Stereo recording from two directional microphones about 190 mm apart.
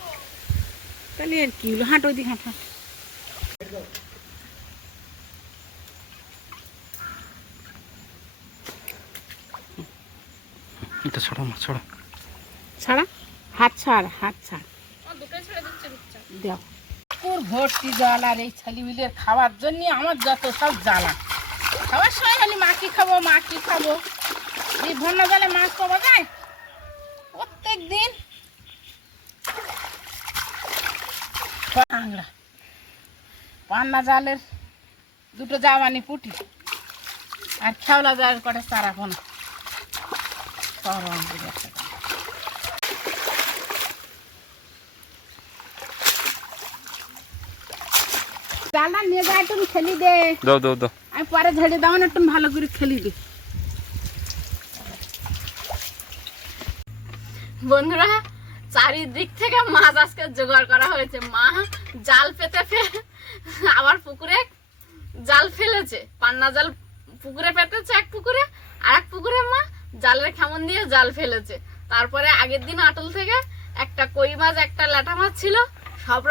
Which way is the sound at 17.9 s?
25° right (ahead or behind).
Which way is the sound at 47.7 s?
20° right (ahead or behind).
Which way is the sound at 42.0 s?
5° right (ahead or behind).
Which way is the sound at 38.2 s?
25° right (ahead or behind).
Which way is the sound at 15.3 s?
60° right (ahead or behind).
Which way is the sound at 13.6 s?
5° right (ahead or behind).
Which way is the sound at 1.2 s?
65° right (ahead or behind).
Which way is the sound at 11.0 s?
10° right (ahead or behind).